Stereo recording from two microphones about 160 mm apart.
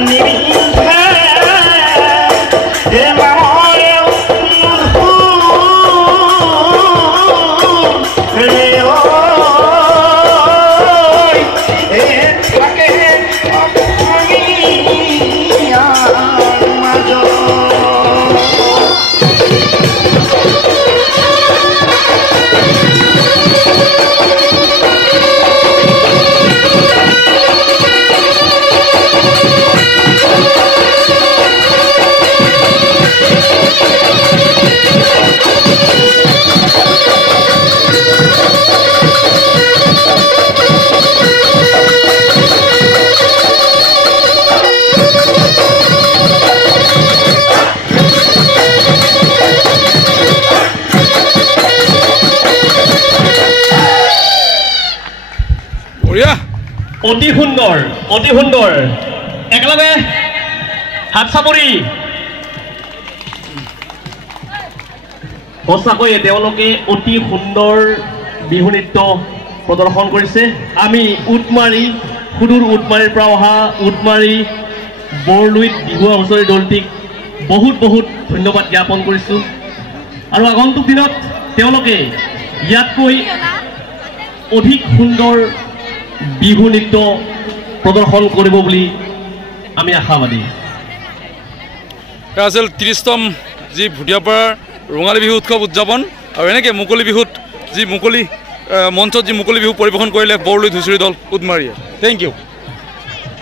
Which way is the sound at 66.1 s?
50° left (ahead or behind).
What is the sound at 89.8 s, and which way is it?
A man's voice, 40° left (ahead or behind).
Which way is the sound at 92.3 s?
Centre (ahead or behind).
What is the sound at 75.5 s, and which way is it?
A man's voice, 45° left (ahead or behind).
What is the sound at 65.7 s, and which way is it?
A man's voice, 35° left (ahead or behind).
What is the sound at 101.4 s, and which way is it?
A man's voice, 15° right (ahead or behind).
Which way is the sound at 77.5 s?
50° left (ahead or behind).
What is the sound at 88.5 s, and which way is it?
A man's voice, 40° left (ahead or behind).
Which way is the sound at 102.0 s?
30° right (ahead or behind).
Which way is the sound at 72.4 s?
50° left (ahead or behind).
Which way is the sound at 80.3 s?
50° left (ahead or behind).